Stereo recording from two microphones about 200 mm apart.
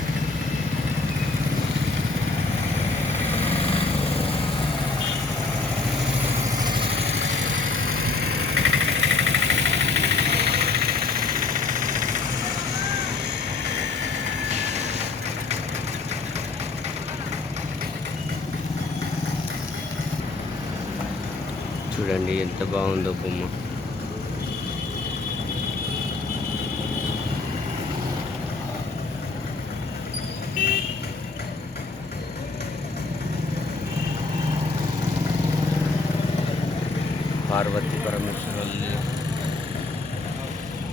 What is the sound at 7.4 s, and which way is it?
Vehicle, 75° right (ahead or behind).